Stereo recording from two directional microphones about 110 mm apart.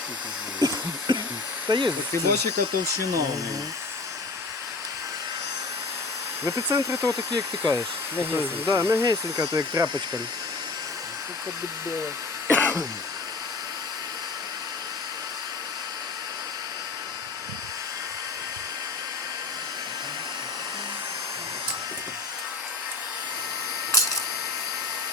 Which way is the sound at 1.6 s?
40° right (ahead or behind).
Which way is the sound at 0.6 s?
40° right (ahead or behind).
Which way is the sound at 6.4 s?
30° right (ahead or behind).